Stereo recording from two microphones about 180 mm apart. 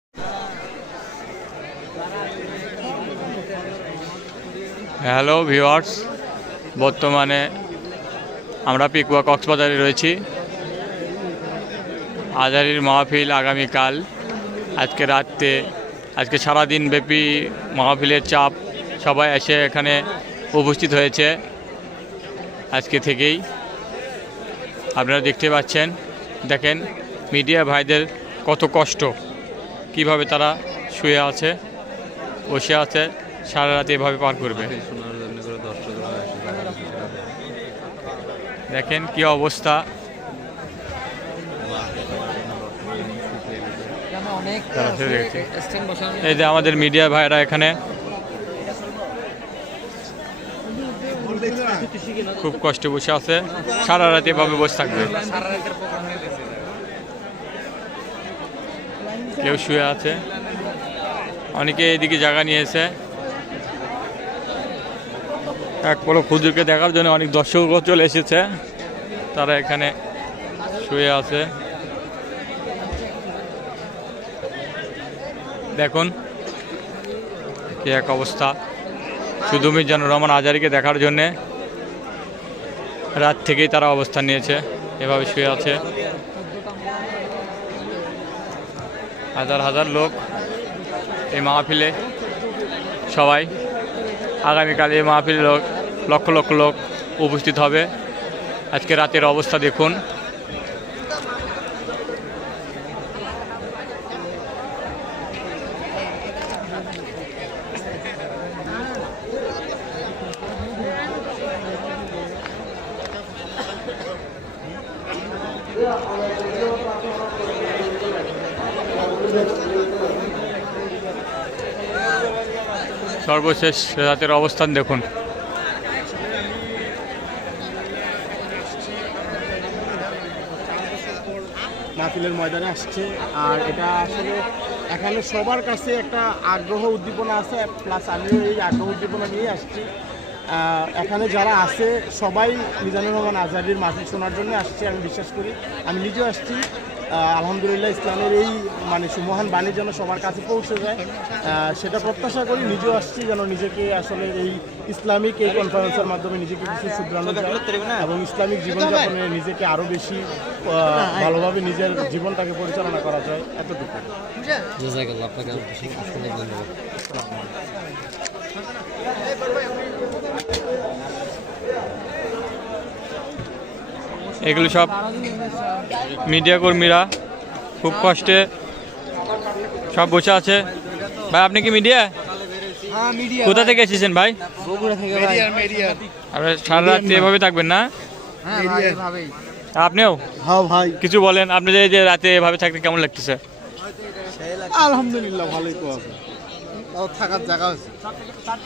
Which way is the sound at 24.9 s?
Centre (ahead or behind).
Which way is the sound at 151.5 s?
35° right (ahead or behind).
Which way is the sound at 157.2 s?
35° right (ahead or behind).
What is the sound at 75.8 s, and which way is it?
A man's voice, 10° left (ahead or behind).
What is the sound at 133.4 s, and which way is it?
Speech, 20° right (ahead or behind).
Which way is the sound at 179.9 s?
5° right (ahead or behind).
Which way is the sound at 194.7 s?
30° right (ahead or behind).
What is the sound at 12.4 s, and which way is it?
A man's voice, centre (ahead or behind).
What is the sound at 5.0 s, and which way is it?
A man's voice, centre (ahead or behind).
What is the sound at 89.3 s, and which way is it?
A man's voice, 10° left (ahead or behind).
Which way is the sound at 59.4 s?
Centre (ahead or behind).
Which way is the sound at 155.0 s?
35° right (ahead or behind).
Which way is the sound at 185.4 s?
50° right (ahead or behind).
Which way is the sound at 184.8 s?
35° right (ahead or behind).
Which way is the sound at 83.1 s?
5° left (ahead or behind).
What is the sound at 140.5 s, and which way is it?
A man's voice, 30° right (ahead or behind).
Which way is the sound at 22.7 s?
Centre (ahead or behind).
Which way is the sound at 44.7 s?
15° right (ahead or behind).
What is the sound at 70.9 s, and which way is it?
A man's voice, centre (ahead or behind).